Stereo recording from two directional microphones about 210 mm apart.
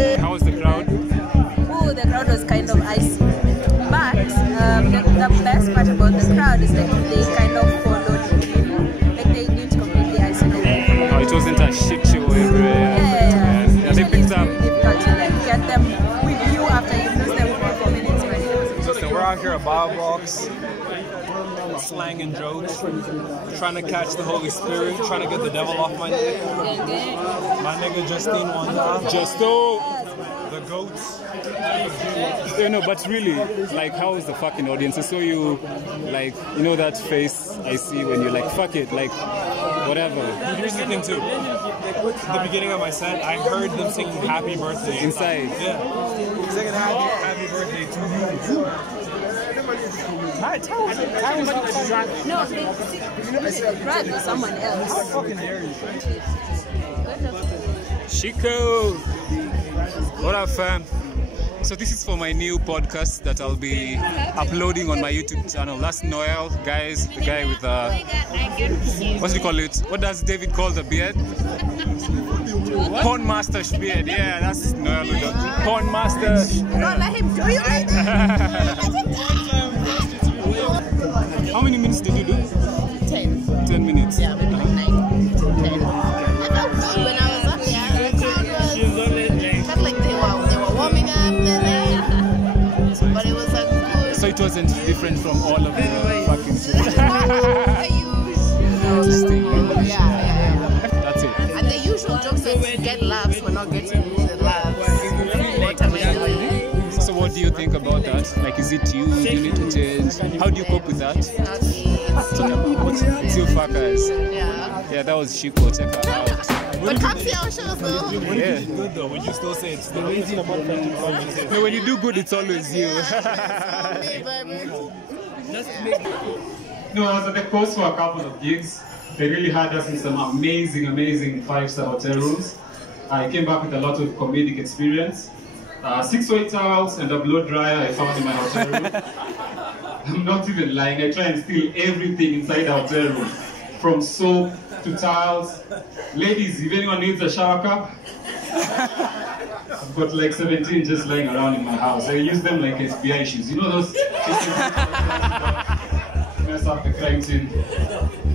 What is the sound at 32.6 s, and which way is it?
A man's voice, 40° left (ahead or behind).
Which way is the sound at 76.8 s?
5° right (ahead or behind).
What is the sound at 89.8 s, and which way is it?
Music, 10° right (ahead or behind).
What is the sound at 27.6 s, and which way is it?
Speech, 15° right (ahead or behind).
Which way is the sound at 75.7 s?
5° left (ahead or behind).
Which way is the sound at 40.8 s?
Centre (ahead or behind).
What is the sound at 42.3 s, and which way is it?
Speech, 10° right (ahead or behind).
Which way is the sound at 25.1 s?
5° left (ahead or behind).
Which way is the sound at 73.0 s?
10° left (ahead or behind).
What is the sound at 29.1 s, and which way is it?
A man's voice, 30° left (ahead or behind).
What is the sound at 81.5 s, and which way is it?
Music, 20° right (ahead or behind).